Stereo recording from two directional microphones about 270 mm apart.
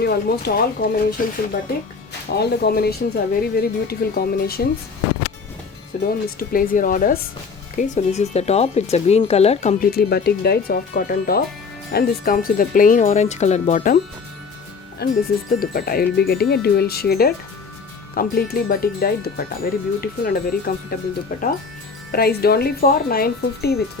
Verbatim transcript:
Almost all combinations in batik. All the combinations are very very beautiful combinations. So don't miss to place your orders. Okay, so this is the top. It's a green color, completely batik dyed soft cotton top, and this comes with a plain orange color bottom. And this is the dupatta. You will be getting a dual shaded, completely batik dyed dupatta. Very beautiful and a very comfortable dupatta. Priced only for nine fifty with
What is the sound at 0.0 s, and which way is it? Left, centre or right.
Speech, left.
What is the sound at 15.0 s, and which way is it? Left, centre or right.
Speech, left.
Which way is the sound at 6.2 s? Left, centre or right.
Left.